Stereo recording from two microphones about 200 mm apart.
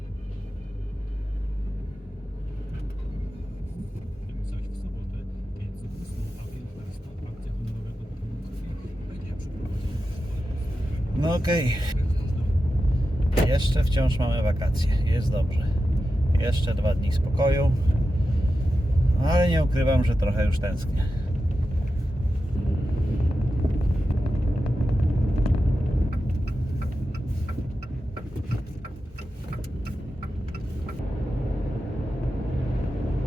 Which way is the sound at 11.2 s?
20° right (ahead or behind).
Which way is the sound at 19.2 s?
20° right (ahead or behind).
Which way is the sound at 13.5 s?
20° right (ahead or behind).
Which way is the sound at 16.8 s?
20° right (ahead or behind).